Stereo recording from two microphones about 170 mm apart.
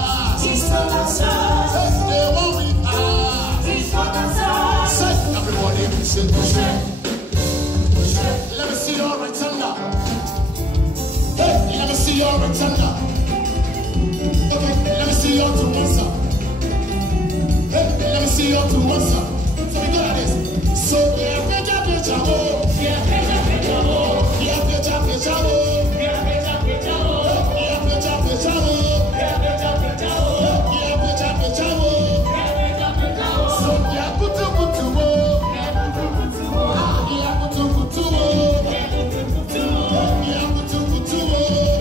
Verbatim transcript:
Let me see your right hand now. Hey, let me see your right hand now. Okay, let me see your two ones up. Hey, let me see your two ones up. So we go like this. So yeah, beja beja oh, yeah, beja beja oh, yeah, beja beja oh, yeah, beja beja oh, yeah, beja beja oh, yeah, beja beja oh, yeah, beja beja oh, yeah, beja beja oh. So yeah, putu putu oh. Yeah,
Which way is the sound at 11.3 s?
45° right (ahead or behind).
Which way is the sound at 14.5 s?
50° right (ahead or behind).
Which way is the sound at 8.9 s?
15° right (ahead or behind).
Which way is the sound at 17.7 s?
50° right (ahead or behind).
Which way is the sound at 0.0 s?
15° right (ahead or behind).